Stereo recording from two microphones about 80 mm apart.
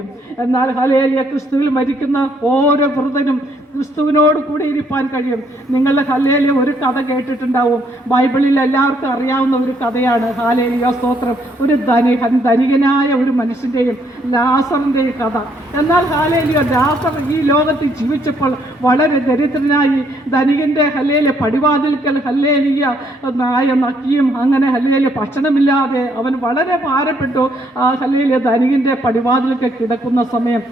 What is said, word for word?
എന്നാൽ ഹല്ലേലൂയ, ക്രിസ്തുവിൽ മരിക്കുന്ന ഓരോ വൃതനും ക്രിസ്തുവിനോട് കൂടി ഇരിപ്പാൻ കഴിയും. നിങ്ങളുടെ ഹല്ലേലൂയ ഒരു കഥ കേട്ടിട്ടുണ്ടാവും. ബൈബിളിൽ എല്ലാവർക്കും അറിയാവുന്ന ഒരു കഥയാണ്. ഹല്ലേലൂയ സ്തോത്രം. ഒരു ധനി ധനികനായ ഒരു മനുഷ്യൻ്റെയും ലാസറിൻ്റെയും കഥ. എന്നാൽ ഹല്ലേലൂയ ലാസർ ഈ ലോകത്തിൽ ജീവിച്ചപ്പോൾ വളരെ ദരിദ്രനായി ധനികൻ്റെ ഹല്ലേലൂയ പടിവാതിൽക്കൽ ഹല്ലേലൂയ നായ നക്കിയും അങ്ങനെ ഹല്ലേലൂയ ഭക്ഷണമില്ലാതെ അവൻ വളരെ ഭാരപ്പെട്ടു ആ ഹല്ലേലൂയ ധനികൻ്റെ പടിവാതിൽക്കൽ കിടക്കുന്ന സമയം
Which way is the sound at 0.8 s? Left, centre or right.
Left.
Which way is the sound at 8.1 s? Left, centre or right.
Left.